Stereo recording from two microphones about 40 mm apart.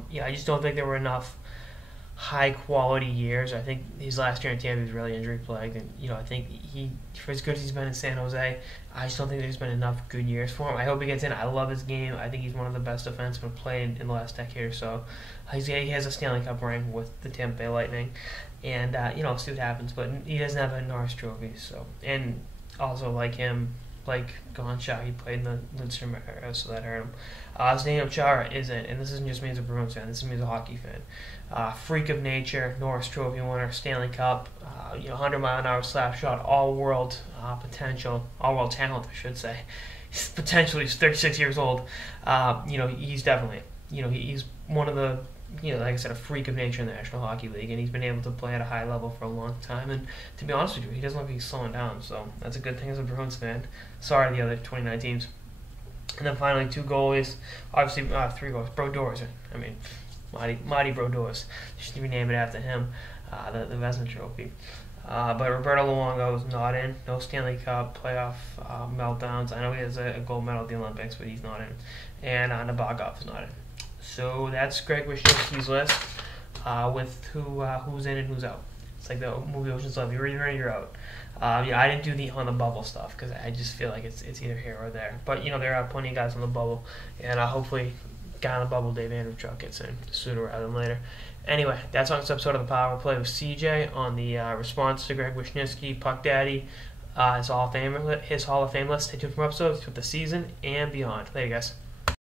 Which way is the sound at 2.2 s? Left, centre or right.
Centre.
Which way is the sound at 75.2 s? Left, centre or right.
Left.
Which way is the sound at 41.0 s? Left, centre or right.
Centre.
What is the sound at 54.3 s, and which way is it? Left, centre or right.
Speech, centre.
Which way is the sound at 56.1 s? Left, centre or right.
Centre.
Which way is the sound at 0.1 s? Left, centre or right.
Centre.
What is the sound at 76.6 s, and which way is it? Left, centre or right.
Speech, centre.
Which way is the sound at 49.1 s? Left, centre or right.
Centre.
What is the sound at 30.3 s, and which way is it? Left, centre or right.
Speech, centre.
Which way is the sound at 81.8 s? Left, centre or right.
Centre.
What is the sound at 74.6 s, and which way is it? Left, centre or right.
Speech, centre.